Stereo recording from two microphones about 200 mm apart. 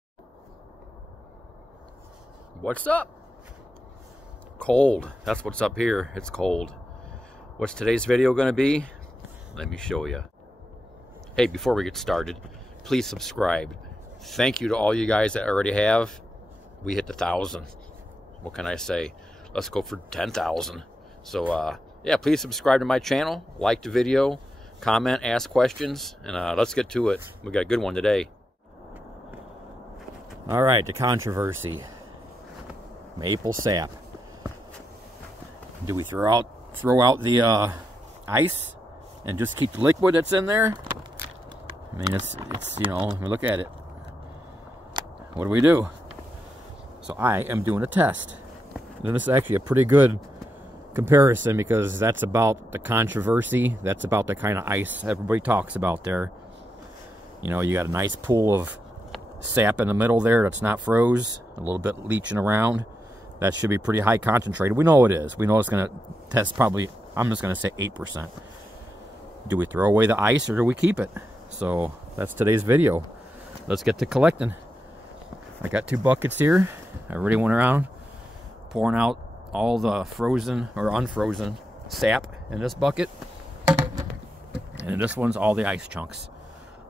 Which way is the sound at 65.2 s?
10° right (ahead or behind).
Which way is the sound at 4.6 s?
5° left (ahead or behind).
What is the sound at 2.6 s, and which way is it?
Speech, 5° left (ahead or behind).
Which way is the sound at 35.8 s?
15° right (ahead or behind).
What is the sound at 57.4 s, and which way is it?
Speech, 10° right (ahead or behind).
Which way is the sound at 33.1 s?
20° right (ahead or behind).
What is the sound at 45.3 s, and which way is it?
Speech, 10° right (ahead or behind).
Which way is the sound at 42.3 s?
10° right (ahead or behind).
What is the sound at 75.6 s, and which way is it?
Speech, 5° right (ahead or behind).